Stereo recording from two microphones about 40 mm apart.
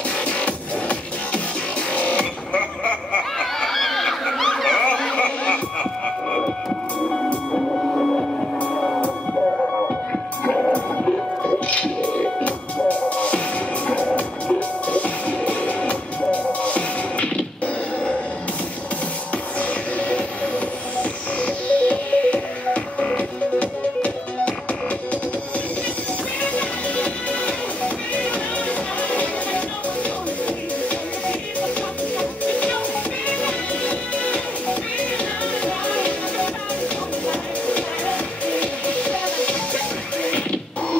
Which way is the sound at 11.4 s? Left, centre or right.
Left.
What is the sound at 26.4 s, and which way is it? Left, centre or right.
Music, left.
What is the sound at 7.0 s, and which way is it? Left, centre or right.
Music, left.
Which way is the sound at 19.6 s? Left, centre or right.
Left.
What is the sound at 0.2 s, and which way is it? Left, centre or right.
Music, left.